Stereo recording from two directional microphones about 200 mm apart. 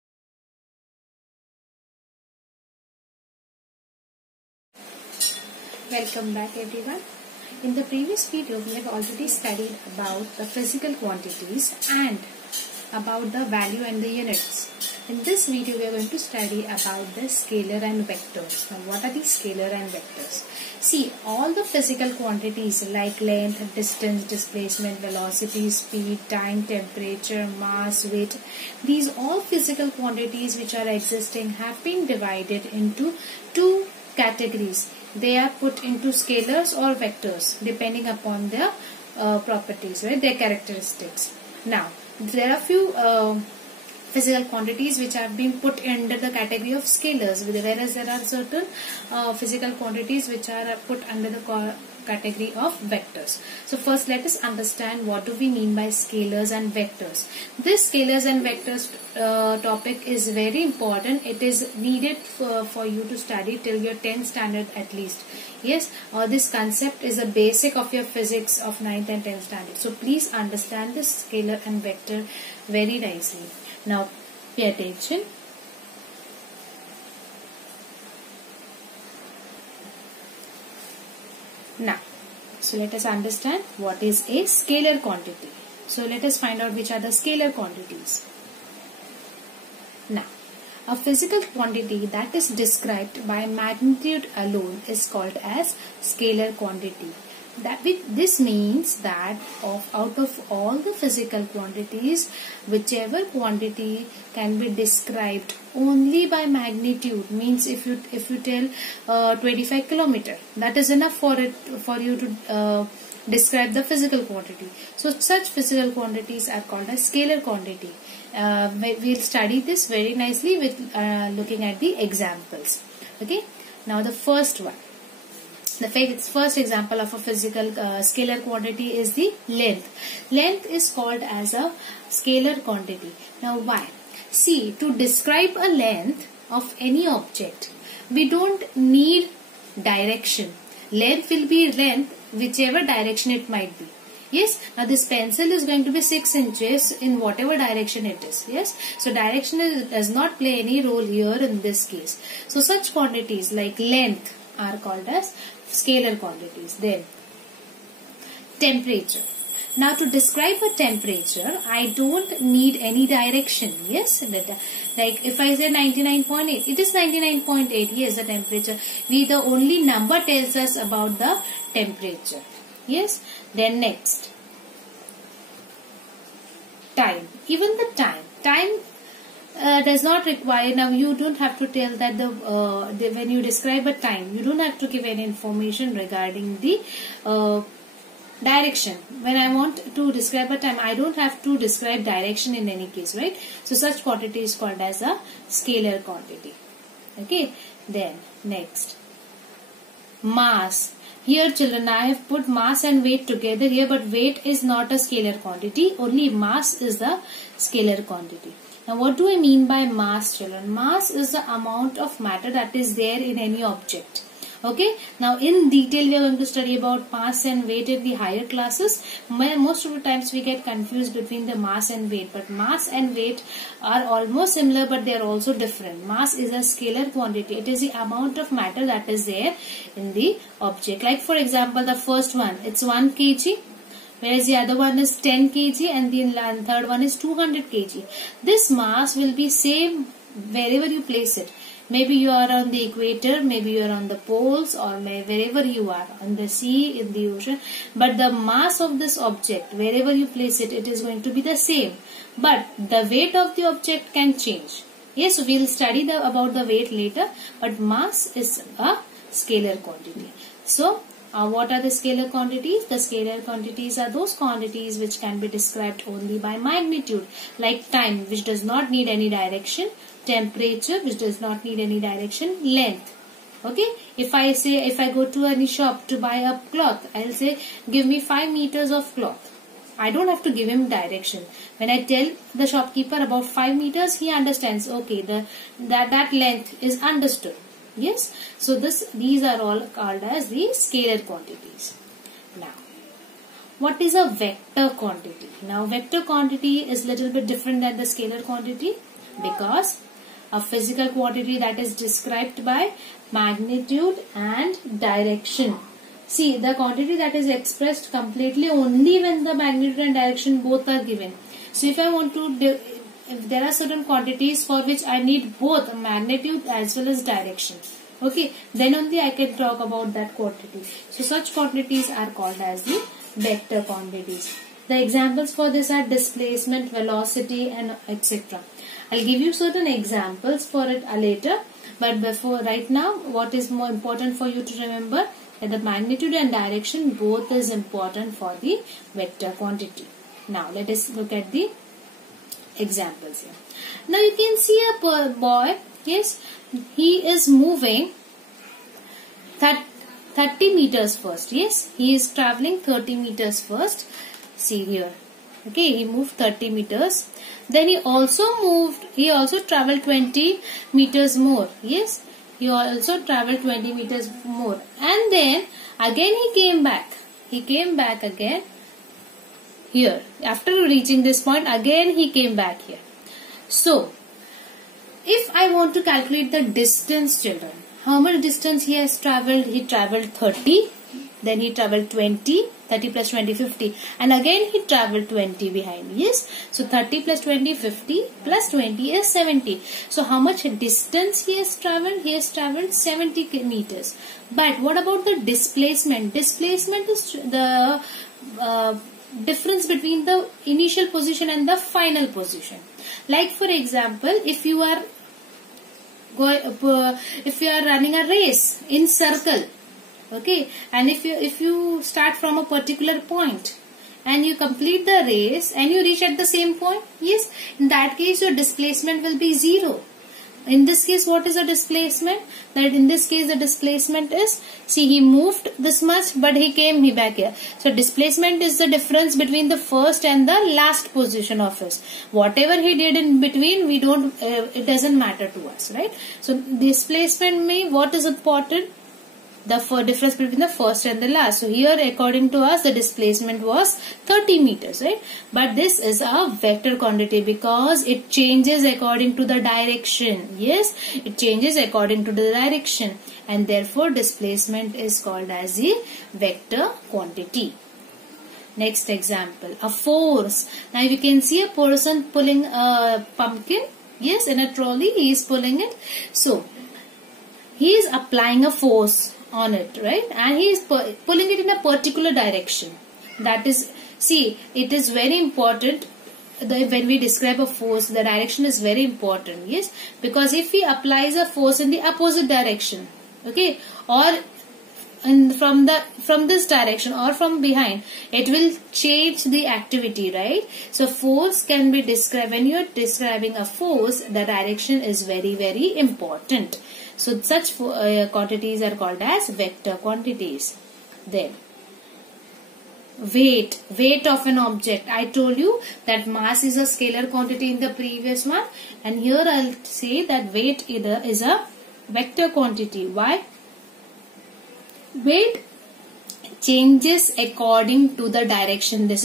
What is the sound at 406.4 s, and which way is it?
A woman's voice, 35° right (ahead or behind).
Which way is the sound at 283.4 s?
30° right (ahead or behind).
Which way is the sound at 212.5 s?
35° right (ahead or behind).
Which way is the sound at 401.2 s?
35° right (ahead or behind).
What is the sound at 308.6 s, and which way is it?
A woman's voice, 30° right (ahead or behind).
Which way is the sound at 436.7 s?
30° right (ahead or behind).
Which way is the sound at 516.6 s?
30° right (ahead or behind).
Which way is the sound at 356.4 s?
35° right (ahead or behind).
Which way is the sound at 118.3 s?
40° right (ahead or behind).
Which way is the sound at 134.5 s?
40° right (ahead or behind).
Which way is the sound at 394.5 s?
35° right (ahead or behind).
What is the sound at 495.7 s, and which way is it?
A woman's voice, 35° right (ahead or behind).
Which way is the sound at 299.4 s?
35° right (ahead or behind).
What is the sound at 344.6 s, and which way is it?
Speech, 35° right (ahead or behind).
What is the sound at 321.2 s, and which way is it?
A woman's voice, 35° right (ahead or behind).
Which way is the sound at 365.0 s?
30° right (ahead or behind).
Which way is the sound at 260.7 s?
35° right (ahead or behind).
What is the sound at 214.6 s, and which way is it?
Speech, 30° right (ahead or behind).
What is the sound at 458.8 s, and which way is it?
A woman's voice, 35° right (ahead or behind).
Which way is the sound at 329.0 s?
40° right (ahead or behind).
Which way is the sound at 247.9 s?
35° right (ahead or behind).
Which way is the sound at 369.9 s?
30° right (ahead or behind).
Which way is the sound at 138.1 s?
40° right (ahead or behind).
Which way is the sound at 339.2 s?
30° right (ahead or behind).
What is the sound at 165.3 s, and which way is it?
A woman's voice, 35° right (ahead or behind).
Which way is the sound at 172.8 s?
35° right (ahead or behind).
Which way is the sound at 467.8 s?
35° right (ahead or behind).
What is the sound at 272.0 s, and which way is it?
A woman's voice, 35° right (ahead or behind).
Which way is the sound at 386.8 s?
30° right (ahead or behind).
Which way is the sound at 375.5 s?
40° right (ahead or behind).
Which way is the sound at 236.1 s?
30° right (ahead or behind).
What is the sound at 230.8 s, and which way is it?
Speech, 35° right (ahead or behind).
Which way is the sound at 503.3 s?
30° right (ahead or behind).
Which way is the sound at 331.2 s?
30° right (ahead or behind).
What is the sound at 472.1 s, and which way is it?
A woman's voice, 30° right (ahead or behind).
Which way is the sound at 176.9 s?
35° right (ahead or behind).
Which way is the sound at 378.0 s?
35° right (ahead or behind).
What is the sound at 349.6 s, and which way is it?
Speech, 35° right (ahead or behind).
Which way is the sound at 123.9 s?
35° right (ahead or behind).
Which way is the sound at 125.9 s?
35° right (ahead or behind).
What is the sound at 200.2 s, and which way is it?
A woman's voice, 30° right (ahead or behind).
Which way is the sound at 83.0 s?
30° right (ahead or behind).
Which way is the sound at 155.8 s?
35° right (ahead or behind).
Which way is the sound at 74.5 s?
30° right (ahead or behind).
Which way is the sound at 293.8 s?
30° right (ahead or behind).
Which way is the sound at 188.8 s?
35° right (ahead or behind).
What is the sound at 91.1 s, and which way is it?
A woman's voice, 40° right (ahead or behind).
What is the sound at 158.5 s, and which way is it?
A woman's voice, 35° right (ahead or behind).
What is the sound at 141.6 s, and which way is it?
A woman's voice, 40° right (ahead or behind).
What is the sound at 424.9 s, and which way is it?
Speech, 30° right (ahead or behind).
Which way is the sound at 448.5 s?
30° right (ahead or behind).